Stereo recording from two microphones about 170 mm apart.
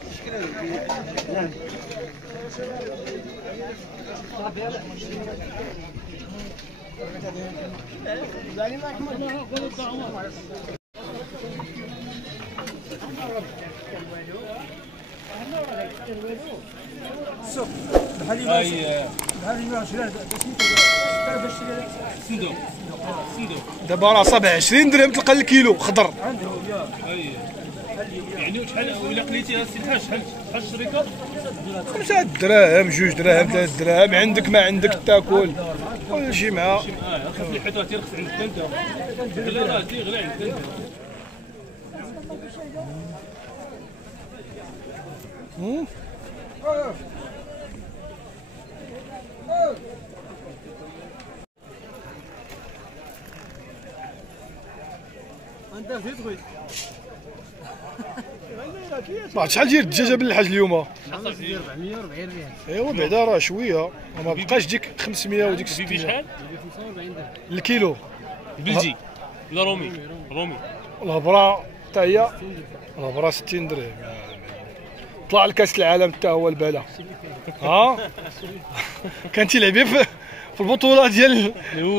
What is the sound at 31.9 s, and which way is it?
Speech, centre (ahead or behind).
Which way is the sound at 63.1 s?
5° right (ahead or behind).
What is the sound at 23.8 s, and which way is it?
Speech, centre (ahead or behind).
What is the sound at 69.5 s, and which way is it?
Speech, 50° left (ahead or behind).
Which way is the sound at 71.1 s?
10° right (ahead or behind).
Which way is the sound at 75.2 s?
10° right (ahead or behind).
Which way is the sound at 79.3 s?
Centre (ahead or behind).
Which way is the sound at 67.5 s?
5° right (ahead or behind).